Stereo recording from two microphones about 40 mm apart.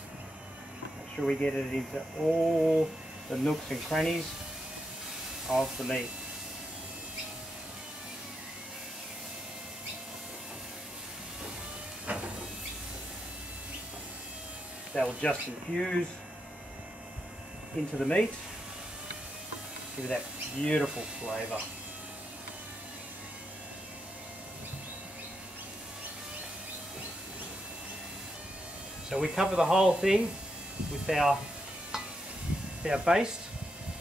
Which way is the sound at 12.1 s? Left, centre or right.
Right.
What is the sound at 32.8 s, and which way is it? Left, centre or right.
Speech, centre.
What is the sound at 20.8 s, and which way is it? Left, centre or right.
Speech, right.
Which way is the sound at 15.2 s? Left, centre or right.
Left.